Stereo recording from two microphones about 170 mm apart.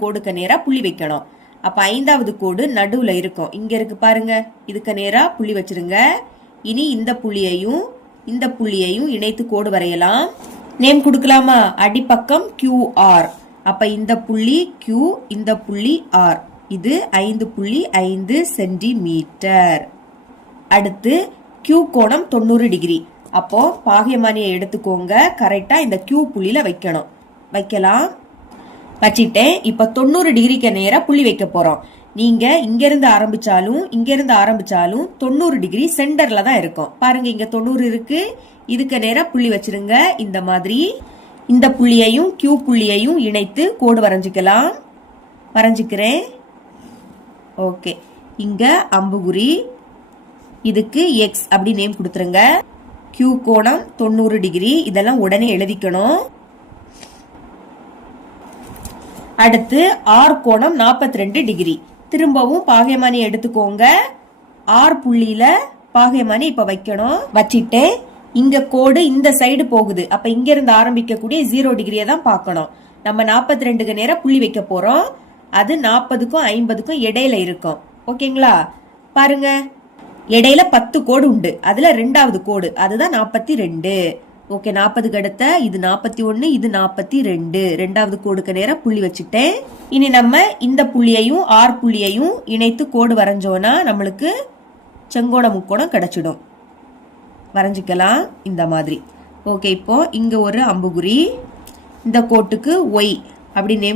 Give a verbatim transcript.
கோடுக்கு நேரா புள்ளி வைக்கணும். அப்ப ஐந்தாவது கோடு நடுவுல இருக்கும். இங்க இருக்கு பாருங்க, இதுக்கு நேரா புள்ளி வச்சிருங்க. இனி இந்த புள்ளியையும் இந்த புள்ளியையும் இணைத்து கோடு வரையலாம். நேம் கொடுக்கலாமா? அடிப்பக்கம் கியூ ஆர். அப்ப இந்த புள்ளி கியூ, இந்த புள்ளி ஆர். இது ஐந்து புள்ளி ஐந்து சென்டிமீட்டர். அடுத்து கியூ கோணம் தொண்ணூறு டிகிரி. அப்போ பாகைமானியை எடுத்துக்கோங்க, கரெக்டா இந்த கியூ புள்ளியில வைக்கணும். வைக்கலாம். வச்சிட்டேன். இப்ப தொண்ணூறு டிகிரிக்கு நேரா புள்ளி வைக்க போறோம். நீங்க இங்க இருந்து ஆரம்பிச்சாலும் இங்க இருந்து ஆரம்பிச்சாலும் தொண்ணூறு டிகிரி சென்டர்ல தான் இருக்கும். பாருங்க, இங்க தொண்ணூறு இருக்கு. இதுக்கு நேரா புள்ளி வச்சிருங்க. இந்த மாதிரி இந்த புள்ளியையும் கியூ புள்ளியையும் இணைத்து கோடு வரைஞ்சிக்கலாம். வரைஞ்சிக்கிறேன். ஓகே, இங்க அம்புகுறி, இதுக்கு எக்ஸ் அப்படி நேம் கொடுத்துருங்க. கியூ கோணம் தொண்ணூறு டிகிரி. இதெல்லாம் உடனே எழுதிக்கணும். அடுத்து ஆர் கோணம் நாற்பத்தி ரெண்டு டிகிரி. திரும்பவும் பாகைமானி எடுத்துக்கோங்க. ஆர் புள்ளியில பாகைமானி இப்ப வைக்கணும். வச்சிட்டு இங்க கோடு இந்த சைடு போகுது. அப்ப இங்க இருந்து ஆரம்பிக்கக்கூடிய ஜீரோ டிகிரியை தான் பார்க்கணும். நம்ம நாற்பத்தி ரெண்டுக்கு நேரா புள்ளி வைக்க போறோம். அது நாற்பதுக்கும் ஐம்பதுக்கும் இடையில இருக்கும். ஓகேங்களா? பாருங்க, இடையில பத்து கோடு உண்டு. அதுல ரெண்டாவது கோடு அதுதான் நாற்பத்தி ரெண்டு. ஓகே, நாற்பதுக்கு அடுத்த இது நாற்பத்தி ஒன்னு, இது நாற்பத்தி ரெண்டு. ரெண்டாவது கோடுக்கு நேரா புள்ளி வச்சுட்டேன். இனி நம்ம இந்த புள்ளியையும் ஆர் புள்ளியையும் இணைத்து கோடு வரைஞ்சோம்னா நம்மளுக்கு செங்கோண முக்கோணம் கிடைச்சிடும். வரைஞ்சிக்கலாம் இந்த மாதிரி. ஓகே, இப்போ இங்க ஒரு அம்புகுறி, இந்த கோட்டுக்கு ஒய் அப்படி நேம்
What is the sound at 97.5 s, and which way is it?
Speech, 45° left (ahead or behind).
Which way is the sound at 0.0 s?
45° left (ahead or behind).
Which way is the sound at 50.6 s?
50° left (ahead or behind).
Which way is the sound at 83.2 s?
40° left (ahead or behind).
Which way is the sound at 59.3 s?
40° left (ahead or behind).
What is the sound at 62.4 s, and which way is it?
A woman's voice, 45° left (ahead or behind).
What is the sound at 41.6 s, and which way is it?
Speech, 40° left (ahead or behind).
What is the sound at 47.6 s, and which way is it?
A woman's voice, 45° left (ahead or behind).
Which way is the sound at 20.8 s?
45° left (ahead or behind).